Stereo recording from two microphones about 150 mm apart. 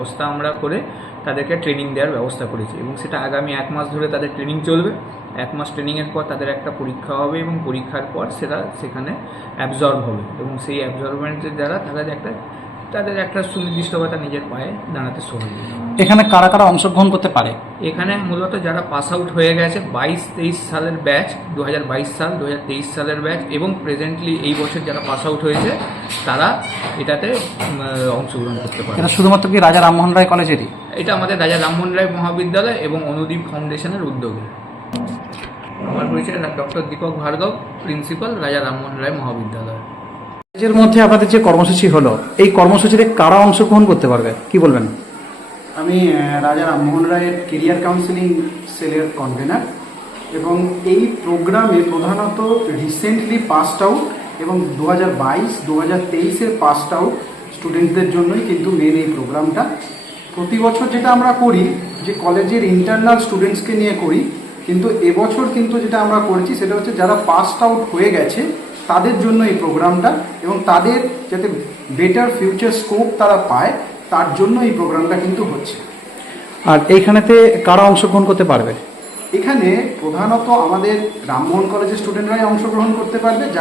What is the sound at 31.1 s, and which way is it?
A man's voice, 5° left (ahead or behind).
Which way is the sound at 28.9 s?
15° left (ahead or behind).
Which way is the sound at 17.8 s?
Centre (ahead or behind).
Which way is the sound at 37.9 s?
10° left (ahead or behind).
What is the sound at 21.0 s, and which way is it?
A man's voice, centre (ahead or behind).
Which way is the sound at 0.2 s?
Centre (ahead or behind).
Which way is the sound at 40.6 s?
Centre (ahead or behind).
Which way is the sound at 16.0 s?
15° left (ahead or behind).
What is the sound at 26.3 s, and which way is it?
A man's voice, centre (ahead or behind).